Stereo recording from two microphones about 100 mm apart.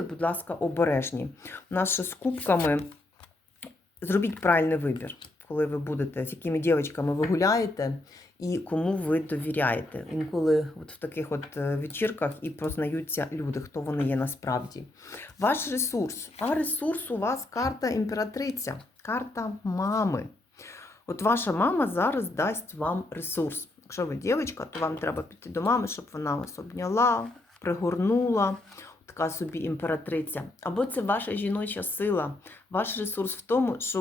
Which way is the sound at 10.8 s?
20° left (ahead or behind).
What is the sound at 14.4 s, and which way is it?
Speech, 35° left (ahead or behind).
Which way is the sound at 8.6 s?
10° left (ahead or behind).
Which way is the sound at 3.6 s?
20° left (ahead or behind).